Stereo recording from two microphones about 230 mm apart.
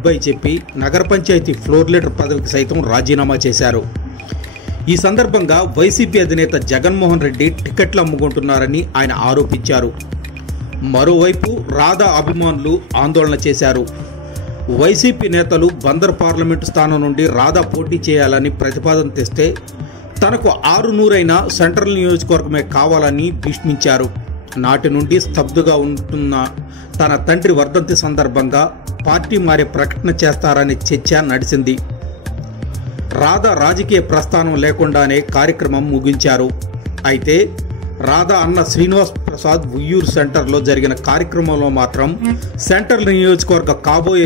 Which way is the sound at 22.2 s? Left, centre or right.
Left.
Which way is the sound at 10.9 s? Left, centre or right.
Left.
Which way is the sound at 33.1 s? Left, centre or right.
Left.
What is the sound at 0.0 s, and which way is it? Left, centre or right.
Speech, left.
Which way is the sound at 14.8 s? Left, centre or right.
Left.